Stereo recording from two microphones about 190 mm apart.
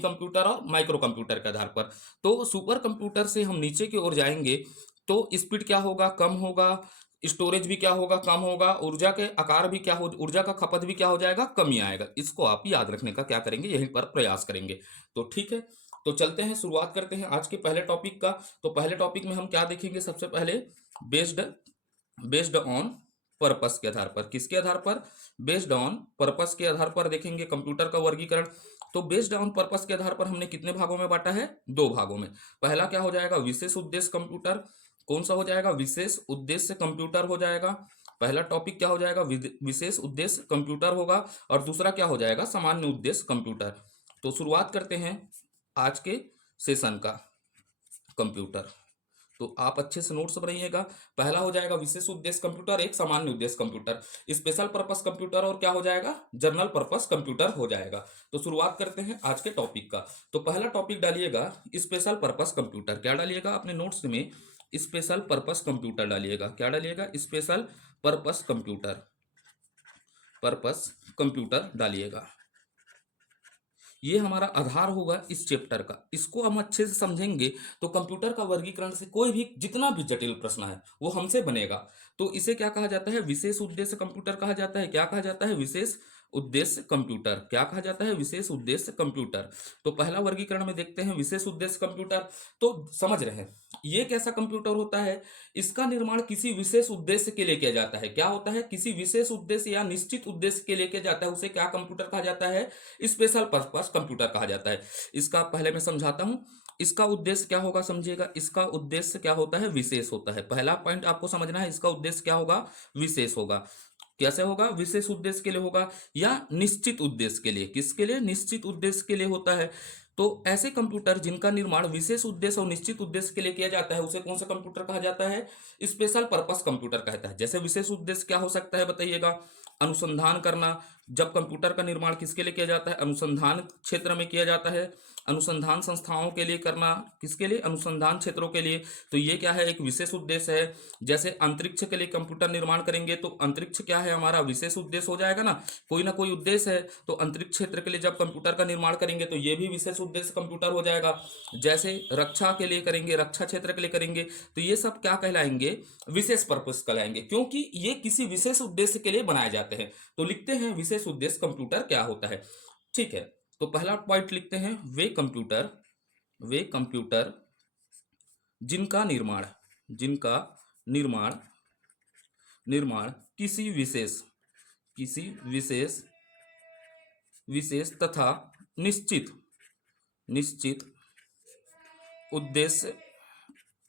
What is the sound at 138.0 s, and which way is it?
Speech, 55° left (ahead or behind).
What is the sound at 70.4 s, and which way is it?
Speech, 65° left (ahead or behind).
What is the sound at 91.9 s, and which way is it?
Speech, 45° left (ahead or behind).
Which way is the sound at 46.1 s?
50° left (ahead or behind).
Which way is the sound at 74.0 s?
60° left (ahead or behind).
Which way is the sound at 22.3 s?
50° left (ahead or behind).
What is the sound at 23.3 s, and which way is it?
Speech, 45° left (ahead or behind).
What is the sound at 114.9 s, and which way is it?
Speech, 60° left (ahead or behind).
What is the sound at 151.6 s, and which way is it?
Speech, 50° left (ahead or behind).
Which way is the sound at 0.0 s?
40° left (ahead or behind).